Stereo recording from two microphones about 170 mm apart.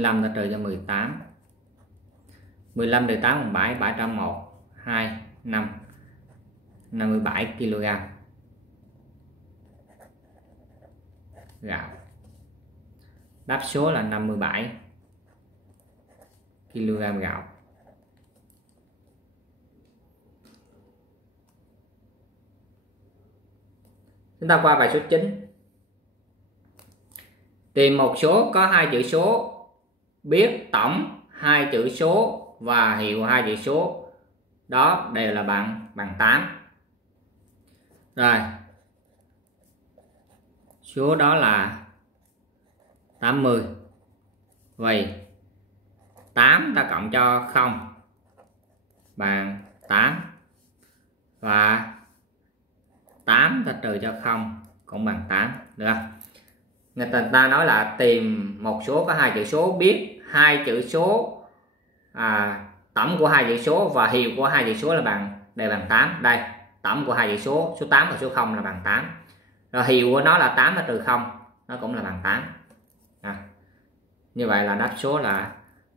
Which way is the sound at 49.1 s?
35° right (ahead or behind).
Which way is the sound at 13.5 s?
35° right (ahead or behind).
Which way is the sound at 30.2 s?
30° right (ahead or behind).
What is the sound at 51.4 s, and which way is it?
Speech, 35° right (ahead or behind).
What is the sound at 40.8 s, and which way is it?
Speech, 45° right (ahead or behind).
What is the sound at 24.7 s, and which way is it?
Speech, 25° right (ahead or behind).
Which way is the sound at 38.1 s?
40° right (ahead or behind).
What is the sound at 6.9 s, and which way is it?
Speech, 35° right (ahead or behind).